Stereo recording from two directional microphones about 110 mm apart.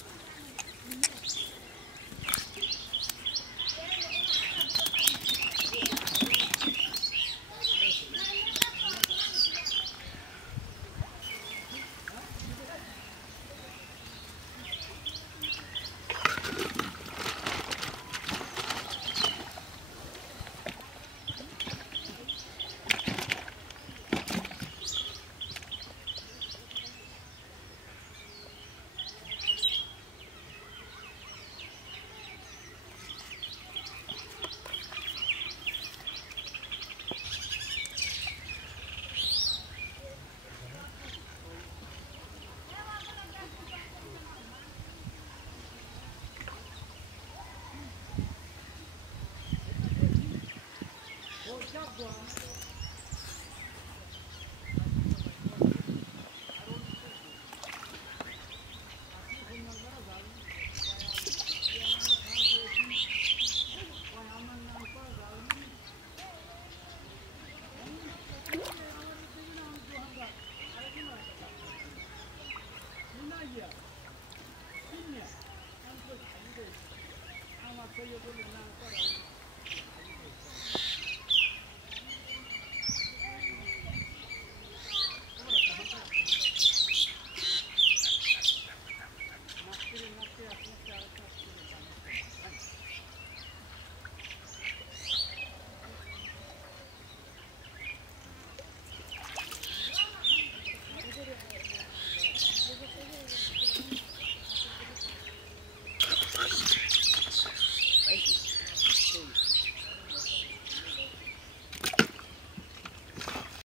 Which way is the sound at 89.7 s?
Centre (ahead or behind).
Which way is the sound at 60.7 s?
5° right (ahead or behind).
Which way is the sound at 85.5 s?
5° right (ahead or behind).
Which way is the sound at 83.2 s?
30° left (ahead or behind).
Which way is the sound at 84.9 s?
5° right (ahead or behind).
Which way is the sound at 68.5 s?
20° right (ahead or behind).